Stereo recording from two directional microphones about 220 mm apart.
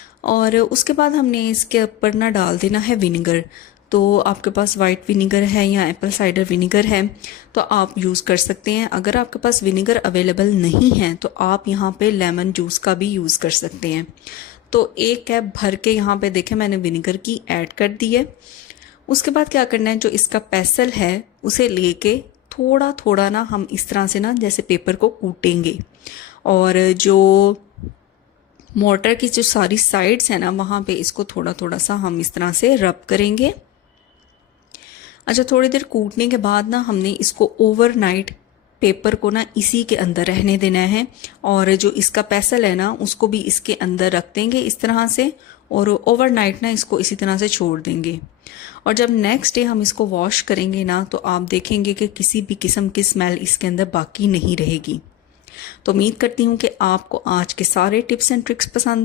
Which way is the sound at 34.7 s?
45° left (ahead or behind).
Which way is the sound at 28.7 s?
40° left (ahead or behind).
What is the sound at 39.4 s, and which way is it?
A woman's voice, 45° left (ahead or behind).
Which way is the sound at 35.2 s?
45° left (ahead or behind).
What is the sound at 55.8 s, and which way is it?
A woman's voice, 45° left (ahead or behind).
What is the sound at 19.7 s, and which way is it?
A woman's voice, 40° left (ahead or behind).